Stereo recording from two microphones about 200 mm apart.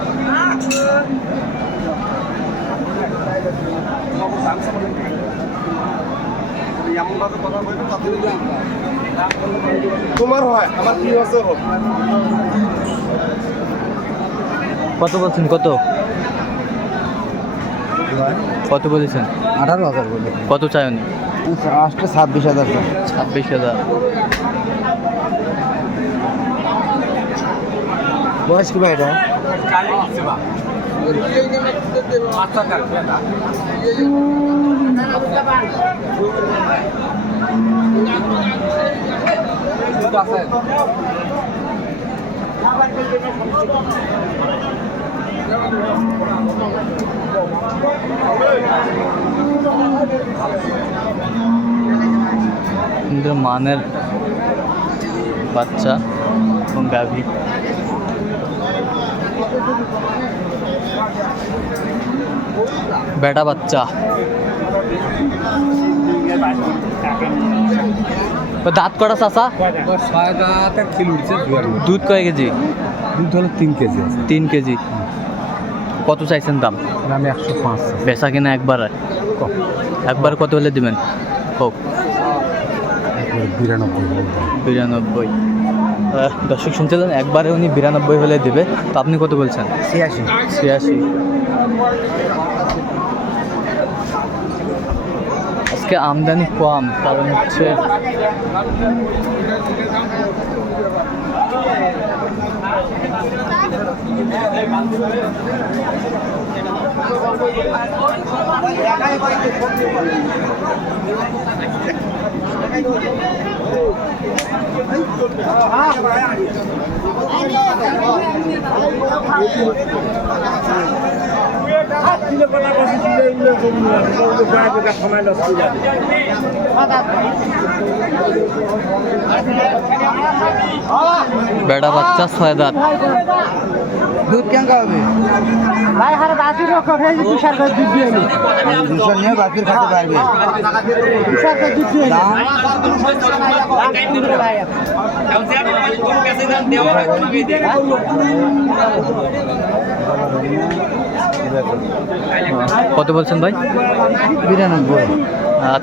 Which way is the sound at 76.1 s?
5° right (ahead or behind).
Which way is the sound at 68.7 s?
Centre (ahead or behind).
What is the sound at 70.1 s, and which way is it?
Speech, 60° right (ahead or behind).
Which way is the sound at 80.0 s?
5° left (ahead or behind).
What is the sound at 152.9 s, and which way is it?
Speech, 5° right (ahead or behind).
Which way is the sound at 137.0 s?
10° left (ahead or behind).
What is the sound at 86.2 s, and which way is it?
Speech, centre (ahead or behind).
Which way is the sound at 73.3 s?
50° right (ahead or behind).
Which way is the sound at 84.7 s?
5° right (ahead or behind).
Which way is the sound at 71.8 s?
5° left (ahead or behind).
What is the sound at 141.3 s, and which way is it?
Speech, 15° right (ahead or behind).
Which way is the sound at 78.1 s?
5° right (ahead or behind).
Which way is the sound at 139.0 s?
35° right (ahead or behind).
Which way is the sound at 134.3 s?
45° right (ahead or behind).